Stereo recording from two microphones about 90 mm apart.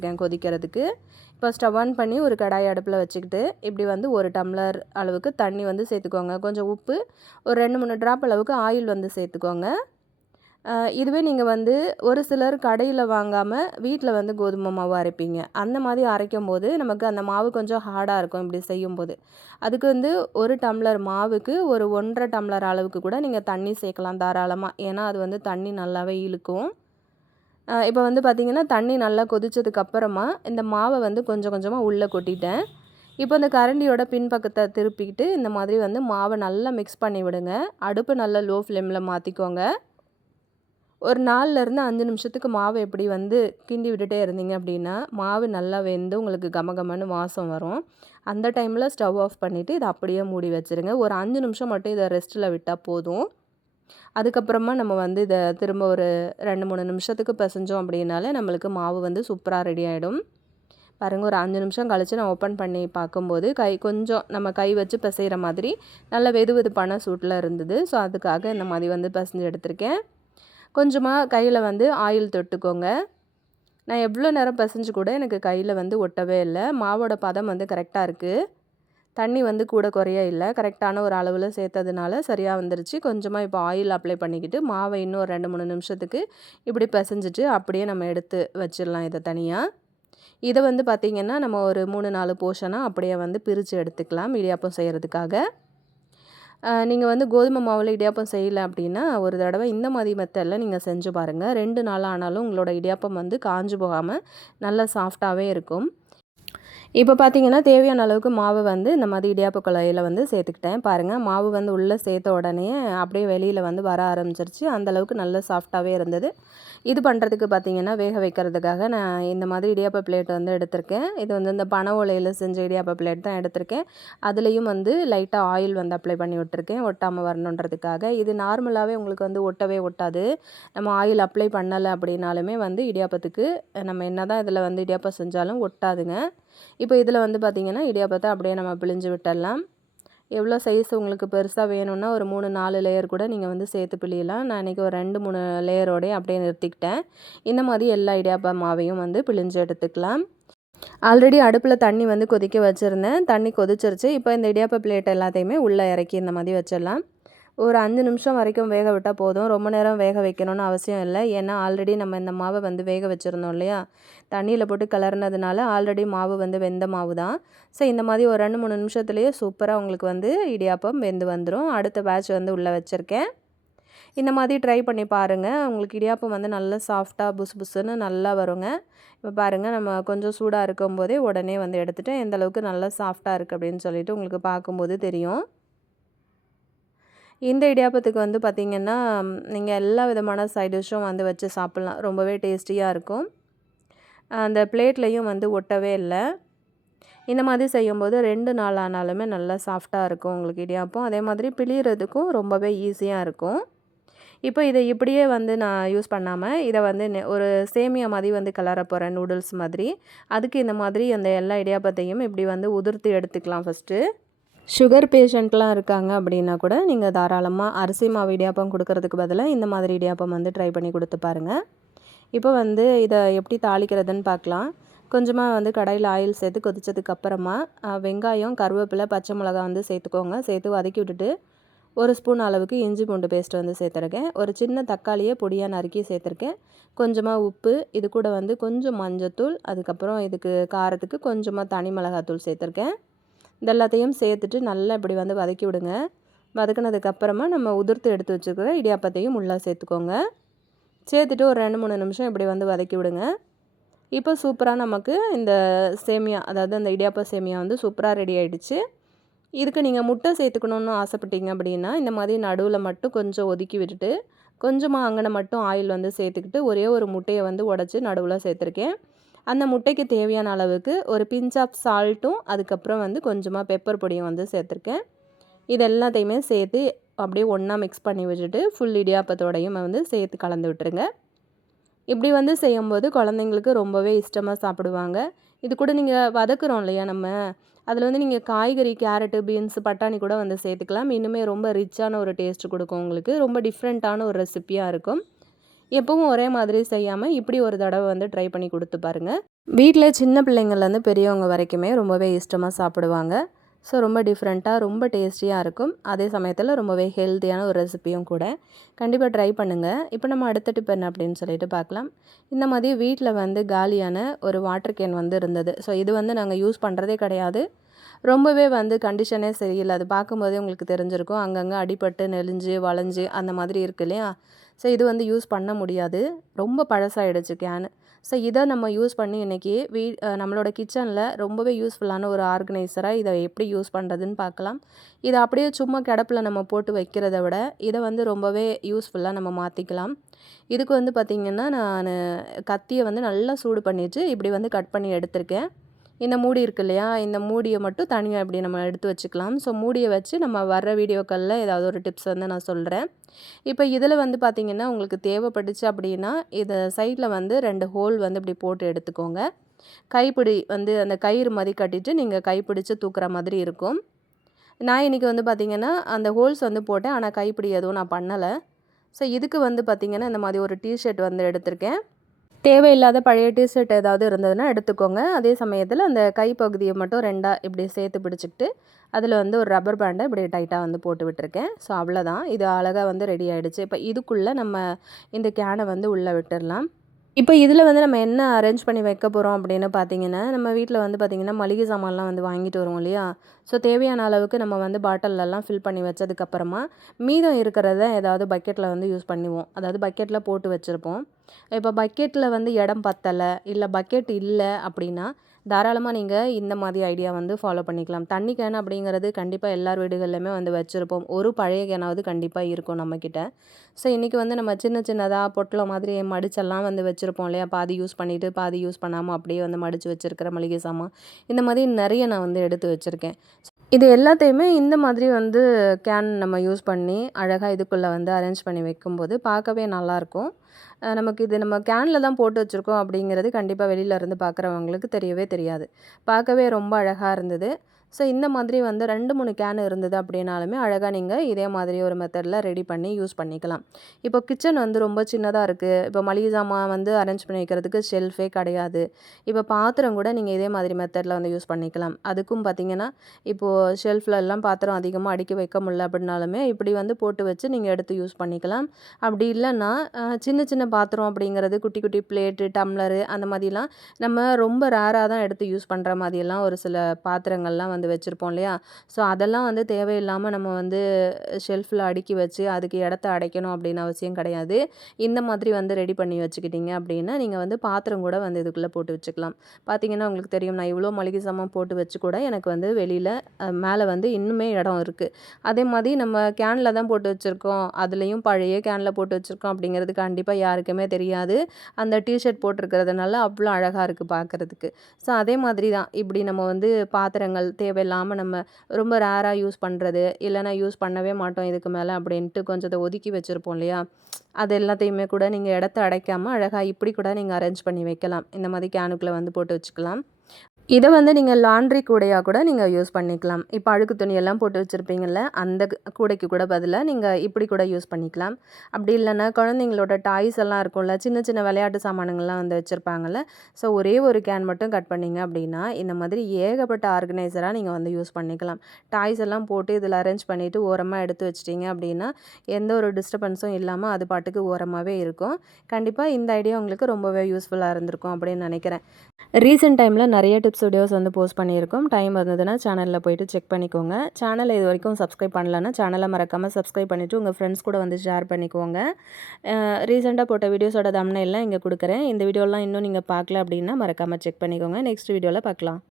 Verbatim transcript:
கொதிக்கிறதுக்கு. இப்போ stove on பண்ணி ஒரு கடாய் அடுப்பில் வச்சுக்கிட்டு இப்படி வந்து ஒரு டம்ளர் அளவுக்கு தண்ணி வந்து சேர்த்துக்கோங்க. கொஞ்சம் உப்பு, ஒரு ரெண்டு மூணு ட்ராப் அளவுக்கு ஆயில் வந்து சேர்த்துக்கோங்க. இதுவே நீங்கள் வந்து ஒரு சிலர் கடையில் வாங்காமல் வீட்டில் வந்து கோதுமை மாவு அரைப்பீங்க. அந்த மாதிரி அரைக்கும் போது நமக்கு அந்த மாவு கொஞ்சம் ஹார்டாக இருக்கும். இப்படி செய்யும்போது அதுக்கு வந்து ஒரு டம்ளர் மாவுக்கு ஒரு ஒன்றரை டம்ளர் அளவுக்கு கூட நீங்கள் தண்ணி சேர்க்கலாம் தாராளமாக. ஏன்னா அது வந்து தண்ணி நல்லாவே இழுக்கும். இப்போ வந்து பார்த்திங்கன்னா தண்ணி நல்லா கொதிச்சதுக்கப்புறமா இந்த மாவை வந்து கொஞ்சம் கொஞ்சமாக உள்ளே கொட்டிட்டேன். இப்போ இந்த கரண்டியோட பின்பக்கத்தை திருப்பிக்கிட்டு இந்த மாதிரி வந்து மாவை நல்லா மிக்ஸ் பண்ணி விடுங்க. அடுப்பு நல்லா லோ ஃப்ளேமில் மாற்றிக்கோங்க. ஒரு நாலுலேருந்து அஞ்சு நிமிஷத்துக்கு மாவு எப்படி வந்து கிண்டி விட்டுட்டே இருந்தீங்க அப்படின்னா மாவு நல்லா வெந்து உங்களுக்கு கமகமன்னு வாசம் வரும். அந்த டைமில் ஸ்டவ் ஆஃப் பண்ணிவிட்டு இதை அப்படியே மூடி வச்சுருங்க. ஒரு அஞ்சு நிமிஷம் மட்டும் இதை ரெஸ்ட்டில் விட்டால் போதும். அதுக்கப்புறமா நம்ம வந்து இதை திரும்ப ஒரு ரெண்டு மூணு நிமிஷத்துக்கு பிசைஞ்சோம் அப்படின்னாலே நம்மளுக்கு மாவு வந்து சூப்பராக ரெடி ஆகிடும். பாருங்கள், ஒரு அஞ்சு நிமிஷம் கழித்து நான் ஓப்பன் பண்ணி பார்க்கும்போது கை கொஞ்சம் நம்ம கை வச்சு பிசைகிற மாதிரி நல்ல வெது வெதுப்பான சூட்டில் இருந்தது. ஸோ அதுக்காக இந்த மாதிரி வந்து பிசைஞ்சு எடுத்திருக்கேன். கொஞ்சமாக கையில் வந்து ஆயில் தொட்டுக்கோங்க. நான் எவ்வளோ நேரம் பிசைஞ்சு கூட எனக்கு கையில் வந்து ஒட்டவே இல்லை. மாவோட பதம் வந்து கரெக்டாக இருக்குது. தண்ணி வந்து கூட குறைய இல்லை, கரெக்டான ஒரு அளவில் சேர்த்ததுனால சரியாக வந்துருச்சு. கொஞ்சமாக இப்போ ஆயில் அப்ளை பண்ணிக்கிட்டு மாவை இன்னும் ஒரு ரெண்டு மூணு நிமிஷத்துக்கு இப்படி பிசைஞ்சிட்டு அப்படியே நம்ம எடுத்து வச்சிடலாம் இதை தனியாக. இதை வந்து பார்த்திங்கன்னா நம்ம ஒரு மூணு நாலு போர்ஷனாக அப்படியே வந்து பிரித்து எடுத்துக்கலாம் இடியாப்பம் செய்கிறதுக்காக. நீங்கள் வந்து கோதுமை மாவில் இடியாப்பம் செய்யலை அப்படின்னா ஒரு தடவை இந்த மாதிரி மெத்தடில் நீங்கள் செஞ்சு பாருங்கள். ரெண்டு நாள் ஆனாலும் உங்களோட இடியாப்பம் வந்து காஞ்சு போகாமல் நல்லா சாஃப்டாகவே இருக்கும். இப்போ பார்த்திங்கன்னா தேவையான அளவுக்கு மாவு வந்து இந்த மாதிரி இடியாப்ப குழையில் வந்து சேர்த்துக்கிட்டேன். பாருங்கள், மாவு வந்து உள்ளே சேர்த்த உடனே அப்படியே வெளியில் வந்து வர ஆரம்பிச்சிருச்சு. அந்தளவுக்கு நல்ல சாஃப்டாகவே இருந்தது. இது பண்ணுறதுக்கு பார்த்திங்கன்னா வேக வைக்கிறதுக்காக நான் இந்த மாதிரி இடியாப்ப பிளேட் வந்து எடுத்திருக்கேன். இது வந்து இந்த பனை ஓலையில் செஞ்ச இடியாப்ப பிளேட் தான் எடுத்திருக்கேன். அதுலேயும் வந்து லைட்டாக ஆயில் வந்து அப்ளை பண்ணி விட்டுருக்கேன் ஒட்டாமல் வரணுன்றதுக்காக. இது நார்மலாகவே உங்களுக்கு வந்து ஒட்டவே ஒட்டாது. நம்ம ஆயில் அப்ளை பண்ணலை அப்படின்னாலுமே வந்து இடியாப்பத்துக்கு நம்ம என்ன தான் இதில் வந்து இடியாப்பம் செஞ்சாலும் ஒட்டாதுங்க. இப்போ இதில் வந்து பார்த்திங்கன்னா இடியாப்பத்தை அப்படியே நம்ம பிழிஞ்சு விட்டுடலாம். எவ்வளோ சைஸ் உங்களுக்கு பெருசாக வேணும்னா ஒரு மூணு நாலு லேயர் கூட நீங்கள் வந்து சேர்த்து பிழியலாம். நான் இன்றைக்கி ஒரு ரெண்டு மூணு லேயரோடய அப்படியே நிறுத்திக்கிட்டேன். இந்த மாதிரி எல்லா இடியாப்ப மாவையும் வந்து பிழிஞ்சு எடுத்துக்கலாம். ஆல்ரெடி அடுப்பில் தண்ணி வந்து கொதிக்க வச்சுருந்தேன். தண்ணி கொதிச்சிருச்சு. இப்போ இந்த இடியாப்ப பிளேட் எல்லாத்தையுமே உள்ளே இறக்கி இந்த மாதிரி வச்சிடலாம். ஒரு அஞ்சு நிமிஷம் வரைக்கும் வேக விட்டால் போதும். ரொம்ப நேரம் வேக வைக்கணும்னு அவசியம் இல்லை. ஏன்னா ஆல்ரெடி நம்ம இந்த மாவை வந்து வேக வச்சுருந்தோம் இல்லையா, தண்ணியில் போட்டு கலர்னதுனால ஆல்ரெடி மாவு வந்து வெந்த மாவு தான். ஸோ இந்த மாதிரி ஒரு ரெண்டு மூணு நிமிஷத்துலேயே சூப்பராக உங்களுக்கு வந்து இடியாப்பம் வெந்து வந்துடும். அடுத்த பேட்ச் வந்து உள்ளே வச்சுருக்கேன். இந்த மாதிரி ட்ரை பண்ணி பாருங்கள். உங்களுக்கு இடியாப்பம் வந்து நல்லா சாஃப்டாக புசு புசுன்னு நல்லா வருங்க. இப்போ பாருங்கள், நம்ம கொஞ்சம் சூடாக இருக்கும் போதே உடனே வந்து எடுத்துகிட்டு எந்தளவுக்கு நல்லா சாஃப்டாக இருக்குது அப்படின்னு சொல்லிட்டு உங்களுக்கு பார்க்கும்போது தெரியும். இந்த இடியாப்பத்துக்கு வந்து பார்த்திங்கன்னா நீங்கள் எல்லா விதமான சைட் டிஷ்ஷும் வந்து வச்சு சாப்பிட்லாம். ரொம்பவே டேஸ்டியாக இருக்கும். அந்த பிளேட்லேயும் வந்து ஒட்டவே இல்லை. இந்த மாதிரி செய்யும்போது ரெண்டு நாள் ஆனாலுமே நல்லா சாஃப்டாக இருக்கும் உங்களுக்கு இடியாப்பம். அதே மாதிரி பிழியறதுக்கும் ரொம்பவே ஈஸியாக இருக்கும். இப்போ இதை இப்படியே வந்து நான் யூஸ் பண்ணாமல் இதை வந்து ஒரு சேமியா மாதிரி வந்து கலர போகிறேன், நூடுல்ஸ் மாதிரி. அதுக்கு இந்த மாதிரி அந்த எல்லா இடியாப்பத்தையும் இப்படி வந்து உதிர்த்து எடுத்துக்கலாம். ஃபஸ்ட்டு சுகர் பேஷண்ட்லாம் இருக்காங்க அப்படின்னா கூட நீங்கள் தாராளமாக அரிசி மாவு இடியாப்பம் கொடுக்கறதுக்கு பதிலாக இந்த மாதிரி இடியாப்பம் வந்து ட்ரை பண்ணி கொடுத்து பாருங்கள். இப்போ வந்து இதை எப்படி தாளிக்கிறதுன்னு பார்க்கலாம். கொஞ்சமாக வந்து கடாயில் ஆயில் சேர்த்து கொதிச்சதுக்கு அப்புறமா வெங்காயம், கருவேப்பிலை, பச்சை மிளகாய் வந்து சேர்த்துக்கோங்க. சேர்த்து வதக்கி விட்டுட்டு ஒரு ஸ்பூன் அளவுக்கு இஞ்சி பூண்டு பேஸ்ட் வந்து சேர்த்துருக்கேன். ஒரு சின்ன தக்காளியை பொடியாக நறுக்கி சேர்த்துருக்கேன். கொஞ்சமாக உப்பு, இது கூட வந்து கொஞ்சம் மஞ்சத்தூள், அதுக்கப்புறம் இதுக்கு காரத்துக்கு கொஞ்சமாக தனி மிளகாத்தூள் சேர்த்துருக்கேன். இது எல்லாத்தையும் சேர்த்துட்டு நல்லா இப்படி வந்து வதக்கி விடுங்க. வதக்கினதுக்கப்புறமா நம்ம உதிர்த்து எடுத்து வச்சுருக்கிற இடியாப்பத்தையும் உள்ளே சேர்த்துக்கோங்க. சேர்த்துட்டு ஒரு ரெண்டு மூணு நிமிஷம் இப்படி வந்து வதக்கி விடுங்க. இப்போ சூப்பராக நமக்கு இந்த சேமியா, அதாவது அந்த இடியாப்ப சேமியா வந்து சூப்பராக ரெடி ஆகிடுச்சு. இதுக்கு நீங்கள் முட்டை சேர்த்துக்கணுன்னு ஆசைப்பட்டீங்க அப்படின்னா இந்த மாதிரி நடுவில் மட்டும் கொஞ்சம் ஒதுக்கி விட்டுட்டு கொஞ்சமாக அங்கனை மட்டும் ஆயில் வந்து சேர்த்துக்கிட்டு ஒரே ஒரு முட்டையை வந்து உடச்சி நடுவில் சேர்த்துருக்கேன். அந்த முட்டைக்கு தேவையான அளவுக்கு ஒரு பிஞ்ச் ஆஃப் சால்ட்டும் அதுக்கப்புறம் வந்து கொஞ்சமாக பெப்பர் பொடியும் வந்து சேர்த்துருக்கேன். இது எல்லாத்தையுமே சேர்த்து அப்படியே ஒன்றா மிக்ஸ் பண்ணி வச்சுட்டு ஃபுல் இடியாப்பத்தோடையும் வந்து சேர்த்து கலந்து விட்டுருங்க. இப்படி வந்து செய்யும்போது குழந்தைங்களுக்கு ரொம்பவே இஷ்டமாக சாப்பிடுவாங்க. இது கூட நீங்கள் வதக்குறோம் இல்லையா நம்ம, அதில் வந்து நீங்கள் காய்கறி கேரட்டு, பீன்ஸு, பட்டாணி கூட வந்து சேர்த்துக்கலாம். இன்னுமே ரொம்ப ரிச்சான ஒரு டேஸ்ட் கொடுக்கும் உங்களுக்கு. ரொம்ப டிஃப்ரெண்ட்டான ஒரு ரெசிப்பியாக இருக்கும். எப்பவும் ஒரே மாதிரி செய்யாமல் இப்படி ஒரு தடவை வந்து ட்ரை பண்ணி கொடுத்து பாருங்கள். வீட்டில் சின்ன பிள்ளைங்கள்லேருந்து பெரியவங்க வரைக்குமே ரொம்பவே இஷ்டமாக சாப்பிடுவாங்க. ஸோ ரொம்ப டிஃப்ரெண்ட்டாக ரொம்ப டேஸ்டியாக இருக்கும். அதே சமயத்தில் ரொம்பவே ஹெல்த்தியான ஒரு ரெசிப்பியும் கூட. கண்டிப்பாக ட்ரை பண்ணுங்கள். இப்போ நம்ம அடுத்த டிப் என்ன அப்படின்னு சொல்லிட்டு பார்க்கலாம். இந்த மாதிரி வீட்டில் வந்து காலியான ஒரு வாட்டர் கேன் வந்து இருந்தது. ஸோ இது வந்து நாங்கள் யூஸ் பண்ணுறதே கிடையாது. ரொம்பவே வந்து கண்டிஷனே சரியில்லை. அது பார்க்கும்போதே உங்களுக்கு தெரிஞ்சிருக்கும். அங்கங்கே அடிபட்டு நெளிஞ்சு வளைஞ்சு அந்த மாதிரி இருக்கு இல்லையா. ஸோ இது வந்து யூஸ் பண்ண முடியாது. ரொம்ப பழசாயிடுச்சு கேனு. ஸோ இதை நம்ம யூஸ் பண்ணி இன்றைக்கி வீ நம்மளோட கிச்சனில் ரொம்பவே யூஸ்ஃபுல்லான ஒரு ஆர்கனைசராக இதை எப்படி யூஸ் பண்ணுறதுன்னு பார்க்கலாம். இதை அப்படியே சும்மா கிடப்பில் நம்ம போட்டு வைக்கிறத விட இதை வந்து ரொம்பவே யூஸ்ஃபுல்லாக நம்ம மாற்றிக்கலாம். இதுக்கு வந்து பார்த்திங்கன்னா நான் கத்தியை வந்து நல்லா சூடு பண்ணிவிட்டு இப்படி வந்து கட் பண்ணி எடுத்திருக்கேன். இந்த மூடி இருக்கு இல்லையா, இந்த மூடியை மட்டும் தனியாக இப்படி நம்ம எடுத்து வச்சுக்கலாம். ஸோ மூடியை வச்சு நம்ம வர்ற வீடியோக்களில் ஏதாவது ஒரு டிப்ஸ் வந்து நான் சொல்கிறேன். இப்போ இதில் வந்து பார்த்திங்கன்னா உங்களுக்கு தேவைப்பட்டுச்சு அப்படின்னா இதை சைடில் வந்து ரெண்டு ஹோல் வந்து இப்படி போட்டு எடுத்துக்கோங்க. கைப்பிடி வந்து அந்த கயிறு மாதிரி கட்டிட்டு நீங்கள் கைப்பிடிச்சு தூக்குற மாதிரி இருக்கும். நான் இன்றைக்கி வந்து பார்த்திங்கன்னா அந்த ஹோல்ஸ் வந்து போட்டேன். ஆனால் கைப்பிடி எதுவும் நான் பண்ணலை. ஸோ இதுக்கு வந்து பார்த்திங்கன்னா இந்த மாதிரி ஒரு டிஷர்ட் வந்து எடுத்திருக்கேன். தேவையில்லாத பழைய டிஷர்ட் ஏதாவது இருந்ததுன்னா எடுத்துக்கோங்க. அதே சமயத்தில் அந்த கைப்பகுதியை மட்டும் ரெண்டாக இப்படி சேர்த்து பிடிச்சிக்கிட்டு அதில் வந்து ஒரு ரப்பர் பேண்டை இப்படி டைட்டாக வந்து போட்டு விட்டுருக்கேன். ஸோ அவ்வளோதான், இது அழகாக வந்து ரெடி ஆகிடுச்சு. இப்போ இதுக்குள்ளே நம்ம இந்த கேனை வந்து உள்ளே விட்டுடலாம். இப்போ இதில் வந்து நம்ம என்ன அரேஞ்ச் பண்ணி வைக்க போகிறோம் அப்படின்னு பார்த்தீங்கன்னா, நம்ம வீட்டில் வந்து பார்த்திங்கன்னா மளிகை சாமான்லாம் வந்து வாங்கிட்டு வருவோம் இல்லையா. ஸோ தேவையான அளவுக்கு நம்ம வந்து பாட்டிலெல்லாம் ஃபில் பண்ணி வச்சதுக்கப்புறமா மீதம் இருக்கிறத ஏதாவது பக்கெட்டில் வந்து யூஸ் பண்ணுவோம். அதாவது பக்கெட்டில் போட்டு வச்சுருப்போம். இப்போ பக்கெட்டில் வந்து இடம் பத்தலை இல்லை பக்கெட் இல்லை அப்படின்னா தாராளமாக நீங்கள் இந்த மாதிரி ஐடியா வந்து ஃபாலோ பண்ணிக்கலாம். தண்ணி கேன் அப்படிங்கிறது கண்டிப்பாக எல்லார் வீடுகள்லையுமே வந்து வச்சுருப்போம். ஒரு பழைய கேனாவது கண்டிப்பாக இருக்கும் நம்மக்கிட்ட. ஸோ இன்றைக்கி வந்து நம்ம சின்ன சின்னதாக பொட்டலை மாதிரி மடிச்செல்லாம் வந்து வச்சுருப்போம் இல்லையா. பாதி யூஸ் பண்ணிவிட்டு பாதி யூஸ் பண்ணாமல் அப்படியே வந்து மடித்து வச்சுருக்கிற மளிகை சாமான் இந்த மாதிரி நிறைய நான் வந்து எடுத்து வச்சுருக்கேன். இது எல்லாத்தையுமே இந்த மாதிரி வந்து கேன் நம்ம யூஸ் பண்ணி அழகாக இதுக்குள்ளே வந்து அரேஞ்ச் பண்ணி வைக்கும்போது பார்க்கவே நல்லாயிருக்கும். நமக்கு இது நம்ம கேனில் தான் போட்டு வச்சுருக்கோம் அப்படிங்கிறது கண்டிப்பாக வெளியில் இருந்து பார்க்குறவங்களுக்கு தெரியவே தெரியாது. பார்க்கவே ரொம்ப அழகாக இருந்தது. ஸோ இந்த மாதிரி வந்து ரெண்டு மூணு கேன் இருந்தது அப்படின்னாலுமே அழகாக நீங்கள் இதே மாதிரி ஒரு மெத்தடில் ரெடி பண்ணி யூஸ் பண்ணிக்கலாம். இப்போ கிச்சன் வந்து ரொம்ப சின்னதாக இருக்குது. இப்போ மளிகை சாமான் வந்து அரேஞ்ச் பண்ணி வைக்கிறதுக்கு ஷெல்ஃபே கிடையாது. இப்போ பாத்திரம் கூட நீங்கள் இதே மாதிரி மெத்தடில் வந்து யூஸ் பண்ணிக்கலாம். அதுக்கும் பார்த்திங்கன்னா இப்போது ஷெல்ஃபில் எல்லாம் பாத்திரம் அதிகமாக அடுக்கி வைக்க முடியல அப்படின்னாலுமே இப்படி வந்து போட்டு வச்சு நீங்கள் எடுத்து யூஸ் பண்ணிக்கலாம். அப்படி இல்லைன்னா சின்ன சின்ன பாத்திரம் அப்படிங்கிறது குட்டி குட்டி பிளேட்டு, டம்ளரு அந்த மாதிரிலாம் நம்ம ரொம்ப ரேராக தான் எடுத்து யூஸ் பண்ணுற மாதிரியெல்லாம் ஒரு சில பாத்திரங்கள்லாம் வந்து வச்சுருப்போம் இல்லையா. ஸோ அதெல்லாம் வந்து தேவையில்லாமல் நம்ம வந்து ஷெல்ஃபில் அடுக்கி வச்சு அதுக்கு இடத்த அடைக்கணும் அப்படின்னு அவசியம் கிடையாது. இந்த மாதிரி வந்து ரெடி பண்ணி வச்சுக்கிட்டீங்க அப்படின்னா நீங்கள் வந்து பாத்திரம் கூட வந்து இதுக்குள்ளே போட்டு வச்சுக்கலாம். பார்த்திங்கன்னா உங்களுக்கு தெரியும், நான் இவ்வளோ மளிகை சாமான் போட்டு வச்சு கூட எனக்கு வந்து வெளியில் மேலே வந்து இன்னுமே இடம் இருக்குது. அதே மாதிரி நம்ம கேனில் தான் போட்டு வச்சுருக்கோம், அதுலேயும் பழைய கேனில் போட்டு வச்சுருக்கோம் அப்படிங்கிறது கண்டிப்பாக யாருக்குமே தெரியாது. அந்த டிஷர்ட் போட்டிருக்கிறதுனால அவ்வளோ அழகாக இருக்குது பார்க்குறதுக்கு. ஸோ அதே மாதிரி தான் இப்படி நம்ம வந்து பாத்திரங்கள் தேவையில்லாமல் நம்ம ரொம்ப ரேராக யூஸ் பண்ணுறது இல்லைனா யூஸ் பண்ணவே மாட்டோம் இதுக்கு மேலே அப்படின்ட்டு கொஞ்சத்தை ஒதுக்கி வச்சுருப்போம் இல்லையா. அது எல்லாத்தையுமே கூட நீங்கள் இடத்த அடைக்காமல் அழகாக இப்படி கூட நீங்கள் அரேஞ்ச் பண்ணி வைக்கலாம். இந்த மாதிரி கேனுக்குள்ளே வந்து போட்டு வச்சுக்கலாம். இதை வந்து நீங்கள் லாண்ட்ரி கூடையாக கூட நீங்கள் யூஸ் பண்ணிக்கலாம். இப்போ அழுக்கு துணியெல்லாம் போட்டு வச்சுருப்பீங்கள்ல, அந்த கூடைக்கு கூட பதிலாக நீங்கள் இப்படி கூட யூஸ் பண்ணிக்கலாம். அப்படி இல்லைன்னா குழந்தைங்களோட டாய்ஸ் எல்லாம் இருக்கும்ல, சின்ன சின்ன விளையாட்டு சாமானுங்கள்லாம் வந்து வச்சுருப்பாங்கள்ல. ஸோ ஒரே ஒரு கேன் மட்டும் கட் பண்ணிங்க அப்படின்னா இந்த மாதிரி ஏகப்பட்ட ஆர்கனைசராக நீங்கள் வந்து யூஸ் பண்ணிக்கலாம். டாய்ஸ் எல்லாம் போட்டு இதில் அரேஞ்ச் பண்ணிவிட்டு ஓரமாக எடுத்து வச்சிட்டிங்க அப்படின்னா எந்த ஒரு டிஸ்டர்பன்ஸும் இல்லாமல் அது பாட்டுக்கு ஓரமாகவே இருக்கும். கண்டிப்பாக இந்த ஐடியா உங்களுக்கு ரொம்பவே யூஸ்ஃபுல்லாக இருந்திருக்கும் அப்படின்னு நினைக்கிறேன். ரீசெண்ட் டைமில் நிறைய டிப்ஸ் வீடியோஸ் வந்து போஸ்ட் பண்ணியிருக்கோம். டைம் இருந்ததுன்னா சேனலில் போய்ட்டு செக் பண்ணிக்கோங்க. சேனலை இது வரைக்கும் சப்ஸ்கிரைப் பண்ணலன்னா சேனலை மறக்காமல் சப்ஸ்கிரைப் பண்ணிவிட்டு உங்கள் ஃப்ரெண்ட்ஸ் கூட வந்து ஷேர் பண்ணிக்கோங்க. ரீசெண்டாக போட்ட வீடியோஸோட தம்ப்நெயில்லாம் இங்கே கொடுக்குறேன். இந்த வீடியோலாம் இன்னும் நீங்கள் பார்க்கல அப்படின்னா மறக்காமல் செக் பண்ணிக்கோங்க. நெக்ஸ்ட் வீடியோவில் பார்க்கலாம்.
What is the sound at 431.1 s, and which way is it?
Speech, 10° right (ahead or behind).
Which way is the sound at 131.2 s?
40° left (ahead or behind).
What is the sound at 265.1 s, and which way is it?
A woman's voice, 35° left (ahead or behind).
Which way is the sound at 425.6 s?
15° right (ahead or behind).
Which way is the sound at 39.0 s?
10° right (ahead or behind).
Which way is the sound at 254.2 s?
30° right (ahead or behind).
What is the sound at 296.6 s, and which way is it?
Speech, 50° left (ahead or behind).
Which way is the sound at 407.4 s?
15° right (ahead or behind).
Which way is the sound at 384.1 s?
50° left (ahead or behind).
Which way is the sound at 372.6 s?
50° right (ahead or behind).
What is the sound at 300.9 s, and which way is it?
Speech, 35° right (ahead or behind).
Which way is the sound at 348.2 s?
50° left (ahead or behind).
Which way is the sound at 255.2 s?
35° left (ahead or behind).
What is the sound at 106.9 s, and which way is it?
A woman's voice, 65° right (ahead or behind).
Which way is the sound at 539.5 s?
70° right (ahead or behind).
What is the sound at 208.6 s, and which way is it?
A woman's voice, centre (ahead or behind).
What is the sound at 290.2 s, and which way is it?
Speech, 15° right (ahead or behind).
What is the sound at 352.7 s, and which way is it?
Speech, 75° left (ahead or behind).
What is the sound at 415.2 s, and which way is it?
Speech, 10° right (ahead or behind).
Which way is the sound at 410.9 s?
5° right (ahead or behind).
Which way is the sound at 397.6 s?
25° right (ahead or behind).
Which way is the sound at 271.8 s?
25° right (ahead or behind).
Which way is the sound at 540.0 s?
60° right (ahead or behind).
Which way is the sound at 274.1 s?
45° left (ahead or behind).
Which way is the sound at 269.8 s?
40° left (ahead or behind).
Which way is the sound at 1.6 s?
35° left (ahead or behind).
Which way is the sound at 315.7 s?
60° left (ahead or behind).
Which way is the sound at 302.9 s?
30° left (ahead or behind).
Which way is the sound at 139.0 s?
45° left (ahead or behind).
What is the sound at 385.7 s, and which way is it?
Speech, 35° left (ahead or behind).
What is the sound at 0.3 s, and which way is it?
Speech, 20° right (ahead or behind).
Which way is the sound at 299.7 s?
70° right (ahead or behind).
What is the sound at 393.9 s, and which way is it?
A woman's voice, 35° left (ahead or behind).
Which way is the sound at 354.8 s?
60° left (ahead or behind).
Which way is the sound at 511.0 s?
40° right (ahead or behind).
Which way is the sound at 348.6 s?
65° left (ahead or behind).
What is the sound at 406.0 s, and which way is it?
A woman's voice, 45° left (ahead or behind).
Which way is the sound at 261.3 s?
40° left (ahead or behind).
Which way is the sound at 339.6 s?
50° left (ahead or behind).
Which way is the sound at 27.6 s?
25° right (ahead or behind).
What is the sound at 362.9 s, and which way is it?
A woman's voice, 55° left (ahead or behind).